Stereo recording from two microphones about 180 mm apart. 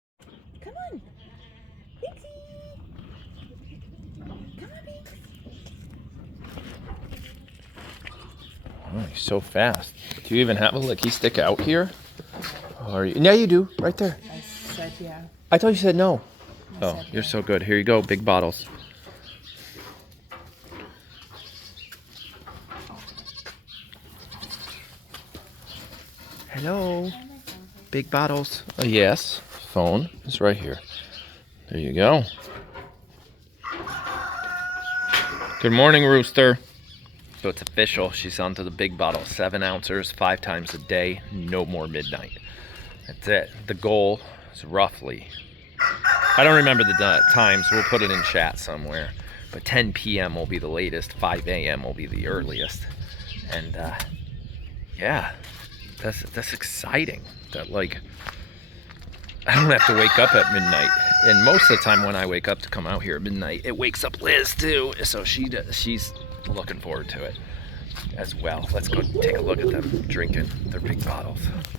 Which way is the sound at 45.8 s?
90° right.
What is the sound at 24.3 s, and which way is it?
Goat, 35° right (ahead or behind).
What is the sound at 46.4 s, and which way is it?
Speech, 5° right (ahead or behind).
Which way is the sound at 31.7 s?
5° right (ahead or behind).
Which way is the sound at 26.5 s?
15° left (ahead or behind).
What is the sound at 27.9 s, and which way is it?
Speech, 15° left (ahead or behind).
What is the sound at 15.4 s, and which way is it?
Speech, 15° right (ahead or behind).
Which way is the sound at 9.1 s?
10° right (ahead or behind).